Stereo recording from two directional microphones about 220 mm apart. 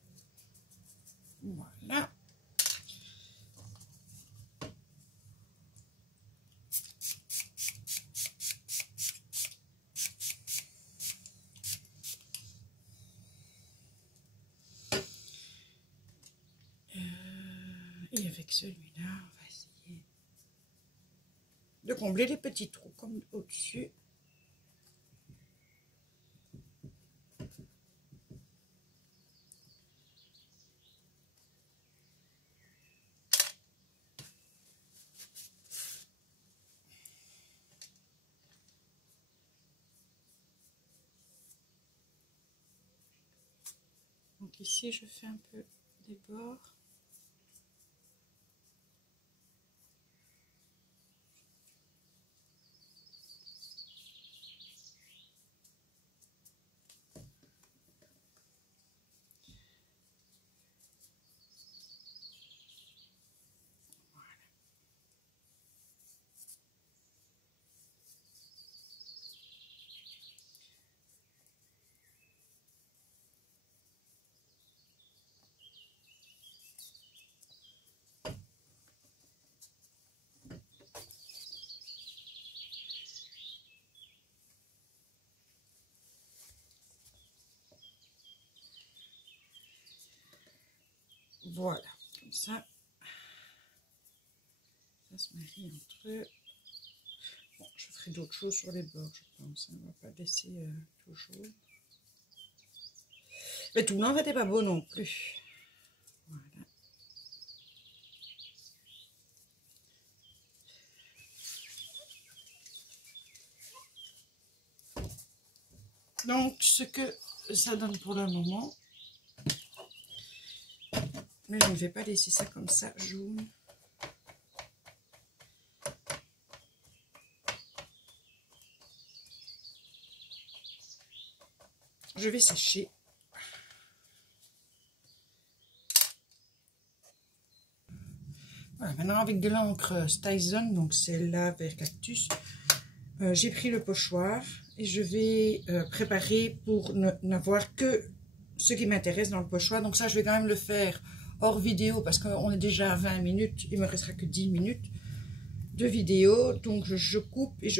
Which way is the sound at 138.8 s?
25° left (ahead or behind).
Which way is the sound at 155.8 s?
20° left (ahead or behind).